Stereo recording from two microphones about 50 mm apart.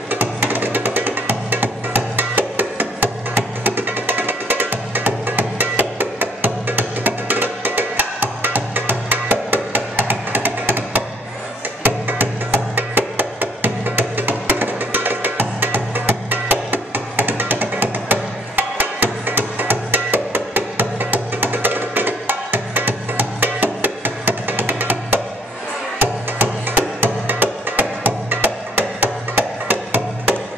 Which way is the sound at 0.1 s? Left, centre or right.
Right.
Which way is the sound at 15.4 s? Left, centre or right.
Right.